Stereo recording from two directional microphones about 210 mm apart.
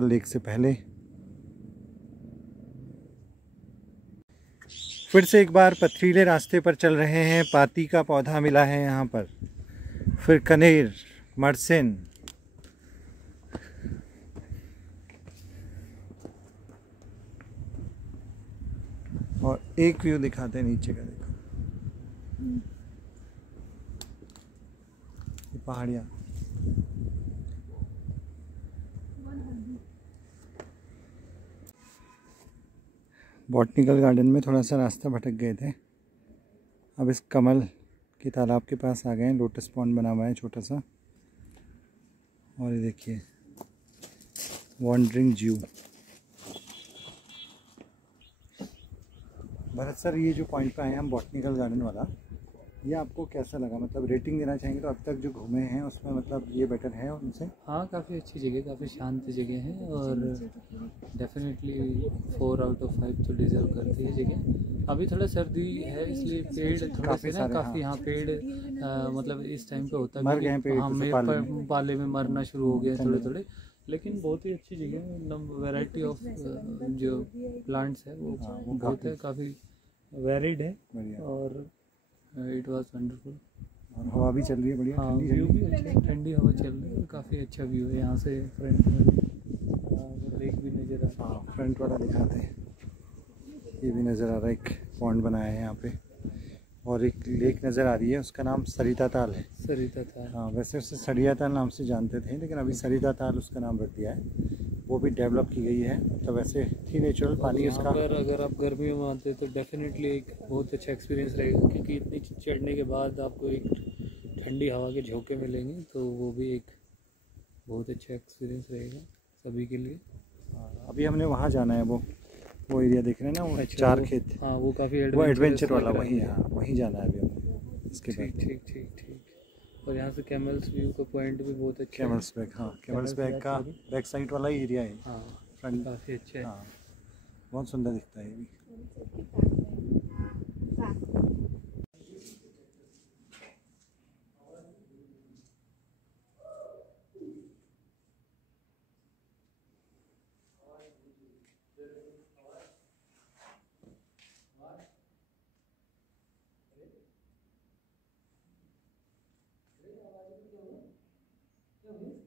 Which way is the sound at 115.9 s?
30° left (ahead or behind).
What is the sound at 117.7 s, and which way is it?
Speech, 30° left (ahead or behind).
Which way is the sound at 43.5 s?
35° left (ahead or behind).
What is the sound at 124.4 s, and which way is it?
Speech, 40° left (ahead or behind).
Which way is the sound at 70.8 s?
20° right (ahead or behind).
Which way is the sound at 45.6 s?
35° left (ahead or behind).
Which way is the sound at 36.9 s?
5° right (ahead or behind).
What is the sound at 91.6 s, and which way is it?
Speech, 5° left (ahead or behind).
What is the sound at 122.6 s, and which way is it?
Speech, 5° right (ahead or behind).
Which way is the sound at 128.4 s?
40° left (ahead or behind).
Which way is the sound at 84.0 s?
10° left (ahead or behind).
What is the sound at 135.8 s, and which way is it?
Speech, 50° right (ahead or behind).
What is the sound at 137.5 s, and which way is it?
Speech, centre (ahead or behind).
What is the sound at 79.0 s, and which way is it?
A man's voice, 20° right (ahead or behind).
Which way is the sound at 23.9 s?
20° left (ahead or behind).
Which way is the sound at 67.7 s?
15° right (ahead or behind).